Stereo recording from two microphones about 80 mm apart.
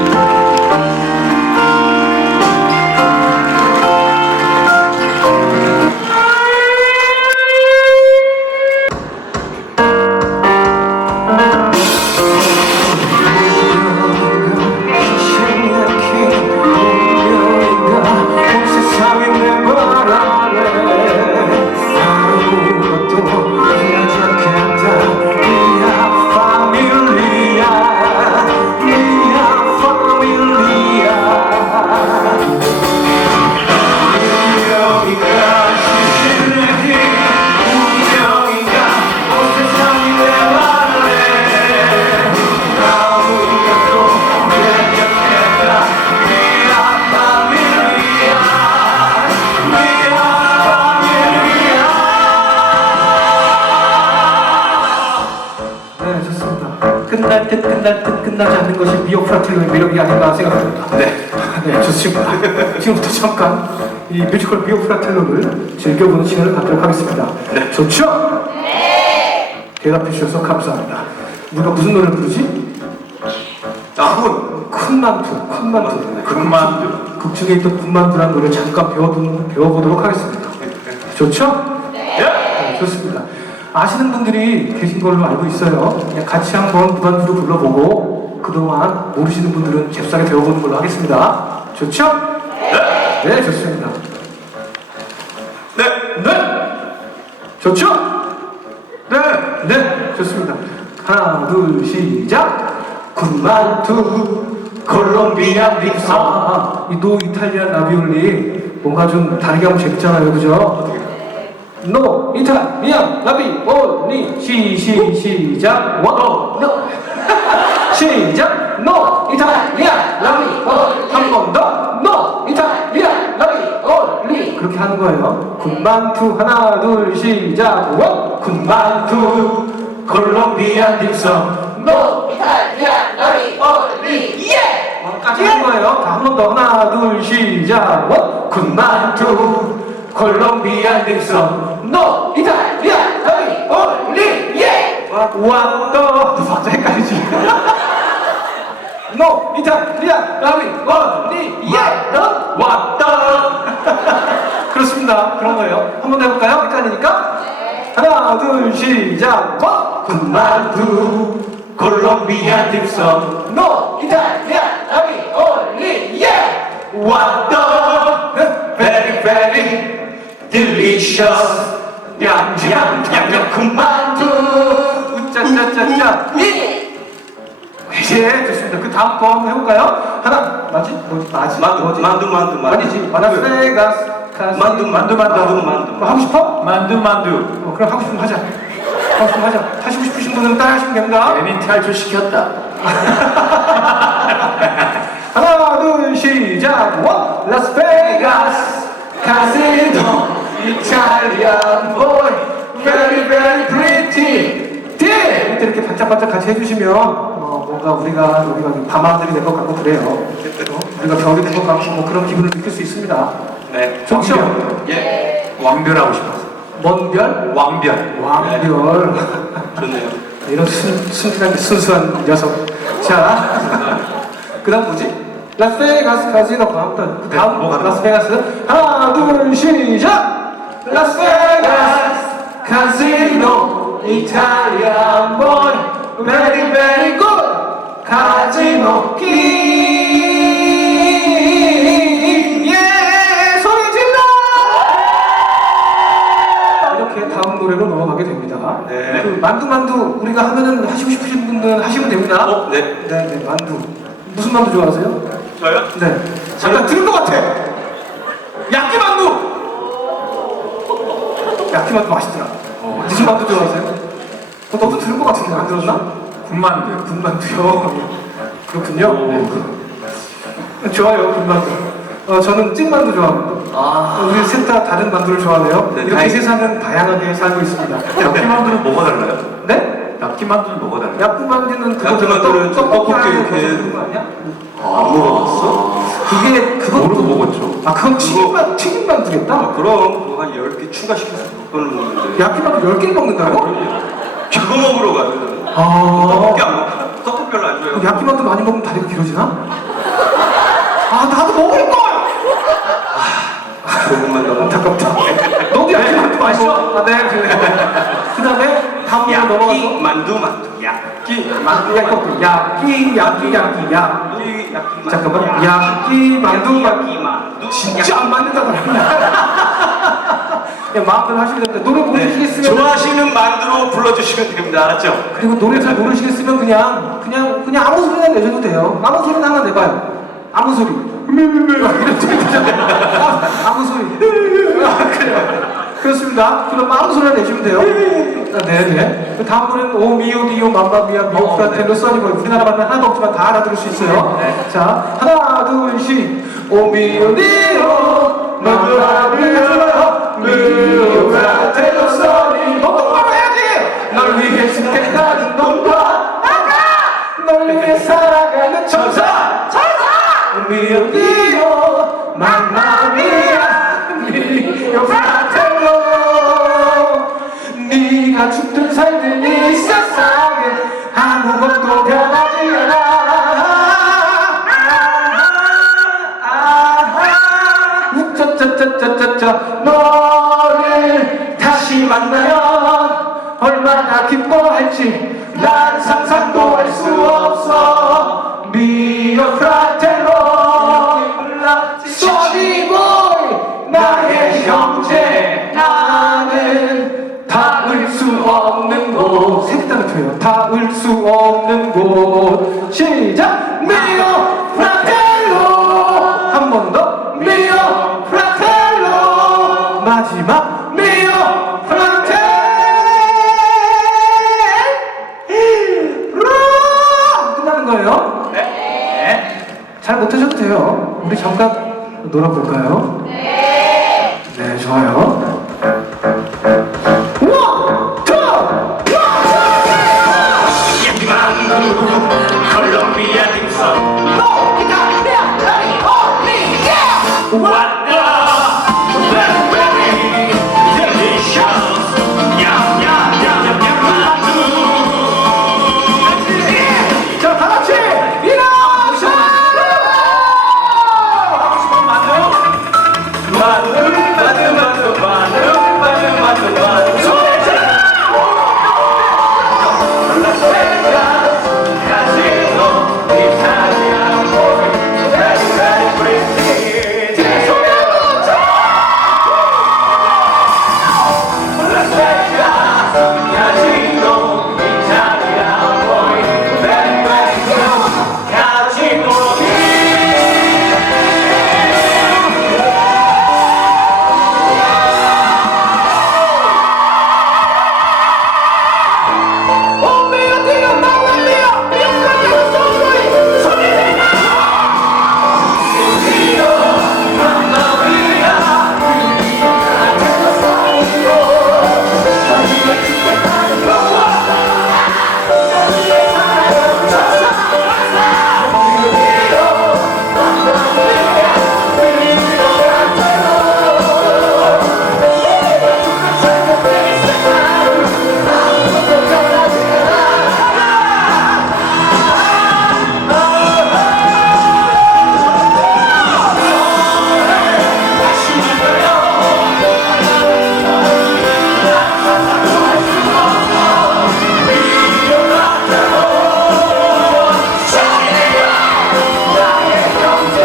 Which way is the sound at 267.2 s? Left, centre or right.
Right.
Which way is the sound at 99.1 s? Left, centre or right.
Right.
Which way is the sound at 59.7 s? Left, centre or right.
Centre.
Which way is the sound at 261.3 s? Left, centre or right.
Right.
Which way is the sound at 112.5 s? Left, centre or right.
Right.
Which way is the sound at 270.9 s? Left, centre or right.
Right.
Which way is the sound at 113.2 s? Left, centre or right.
Right.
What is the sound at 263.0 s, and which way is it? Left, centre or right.
A man's voice, right.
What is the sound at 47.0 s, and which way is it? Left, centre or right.
Music, right.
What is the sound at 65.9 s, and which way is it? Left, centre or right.
Speech, centre.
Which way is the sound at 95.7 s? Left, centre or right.
Right.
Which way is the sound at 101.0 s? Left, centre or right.
Right.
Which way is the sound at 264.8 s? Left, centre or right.
Right.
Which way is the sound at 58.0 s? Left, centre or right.
Right.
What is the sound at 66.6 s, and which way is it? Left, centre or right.
A man's voice, right.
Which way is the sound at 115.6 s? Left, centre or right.
Right.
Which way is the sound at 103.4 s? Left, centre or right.
Right.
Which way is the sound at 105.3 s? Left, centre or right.
Right.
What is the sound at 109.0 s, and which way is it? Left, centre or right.
A man's voice, right.